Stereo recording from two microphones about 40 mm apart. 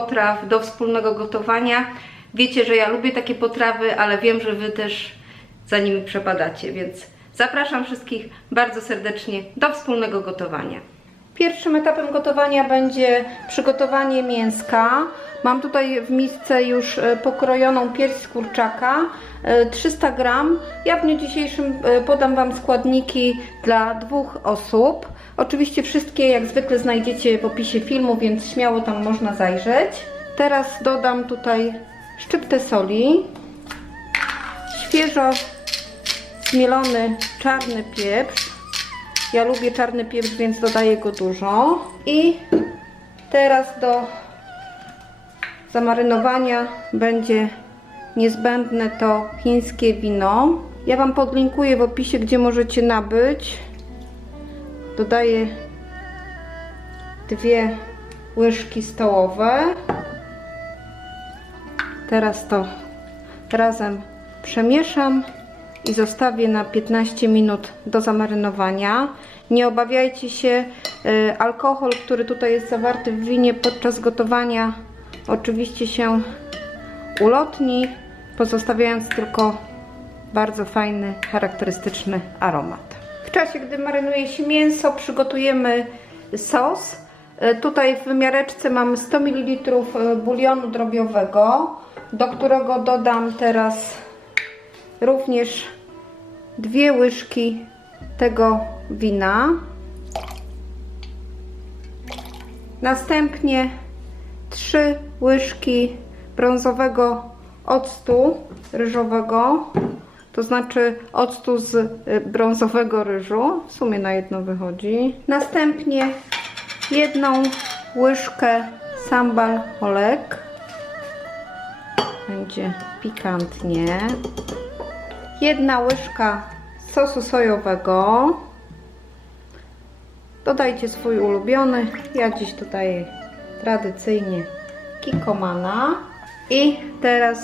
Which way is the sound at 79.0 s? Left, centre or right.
Centre.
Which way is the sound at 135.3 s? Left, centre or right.
Left.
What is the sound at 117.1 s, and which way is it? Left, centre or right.
Speech, centre.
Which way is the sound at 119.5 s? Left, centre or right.
Centre.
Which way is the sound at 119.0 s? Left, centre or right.
Left.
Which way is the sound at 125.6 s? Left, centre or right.
Left.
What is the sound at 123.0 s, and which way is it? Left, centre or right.
A woman's voice, left.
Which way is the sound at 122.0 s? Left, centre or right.
Centre.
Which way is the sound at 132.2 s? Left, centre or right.
Left.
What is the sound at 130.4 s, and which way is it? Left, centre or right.
A woman's voice, left.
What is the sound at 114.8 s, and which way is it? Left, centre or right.
A woman's voice, left.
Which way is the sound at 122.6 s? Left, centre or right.
Left.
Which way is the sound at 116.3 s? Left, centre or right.
Centre.